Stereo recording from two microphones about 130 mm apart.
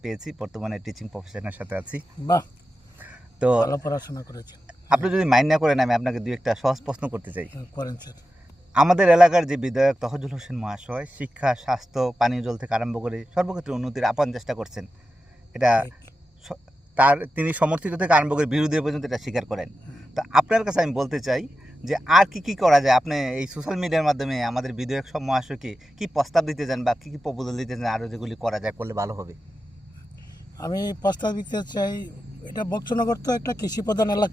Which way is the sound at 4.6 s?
10° right (ahead or behind).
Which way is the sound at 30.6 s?
30° left (ahead or behind).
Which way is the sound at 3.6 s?
25° left (ahead or behind).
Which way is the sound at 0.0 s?
5° right (ahead or behind).